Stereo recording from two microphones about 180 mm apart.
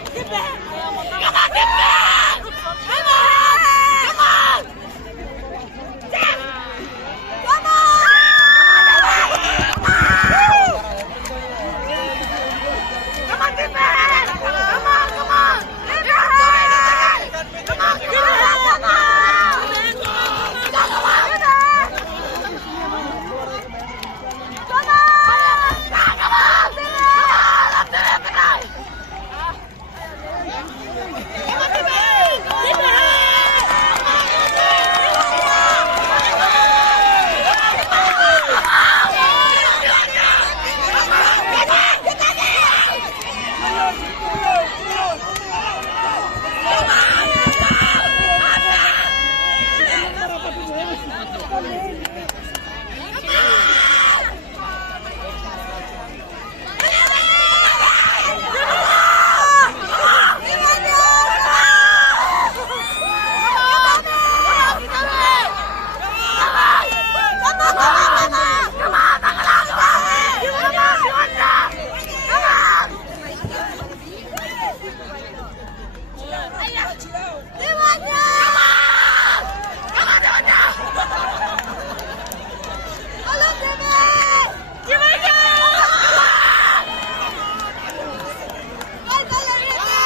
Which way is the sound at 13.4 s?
10° right (ahead or behind).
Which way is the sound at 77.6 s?
25° right (ahead or behind).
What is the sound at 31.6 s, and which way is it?
Run, 35° right (ahead or behind).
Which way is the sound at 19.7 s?
25° right (ahead or behind).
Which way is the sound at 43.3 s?
45° left (ahead or behind).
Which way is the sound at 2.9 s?
35° left (ahead or behind).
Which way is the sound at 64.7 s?
Centre (ahead or behind).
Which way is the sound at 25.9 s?
20° right (ahead or behind).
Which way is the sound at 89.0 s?
25° right (ahead or behind).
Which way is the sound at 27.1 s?
20° right (ahead or behind).